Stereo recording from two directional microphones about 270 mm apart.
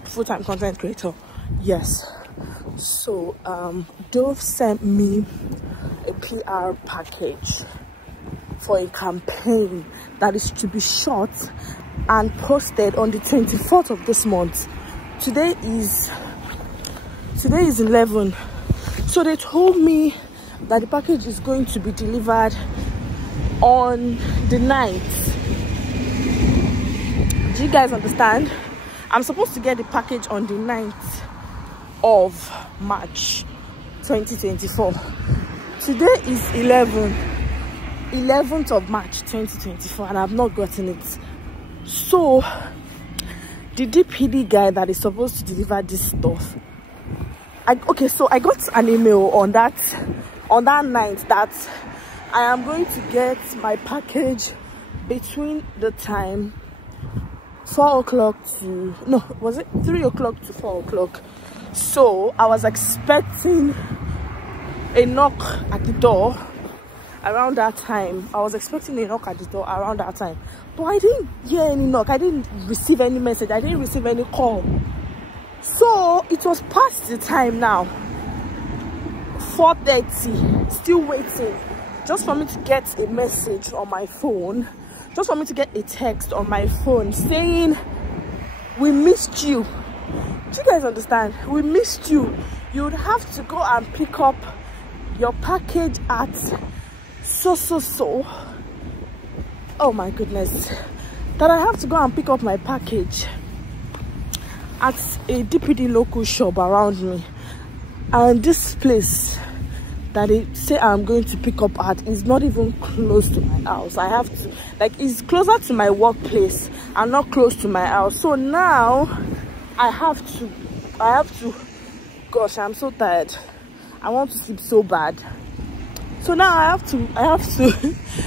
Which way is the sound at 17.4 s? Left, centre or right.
Centre.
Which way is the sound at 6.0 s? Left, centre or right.
Centre.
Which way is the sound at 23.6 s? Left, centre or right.
Centre.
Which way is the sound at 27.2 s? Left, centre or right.
Centre.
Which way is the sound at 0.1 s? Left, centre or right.
Centre.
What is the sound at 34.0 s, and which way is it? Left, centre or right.
Speech, centre.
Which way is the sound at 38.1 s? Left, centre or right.
Centre.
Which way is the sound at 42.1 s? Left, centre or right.
Centre.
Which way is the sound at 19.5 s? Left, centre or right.
Centre.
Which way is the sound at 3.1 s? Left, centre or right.
Centre.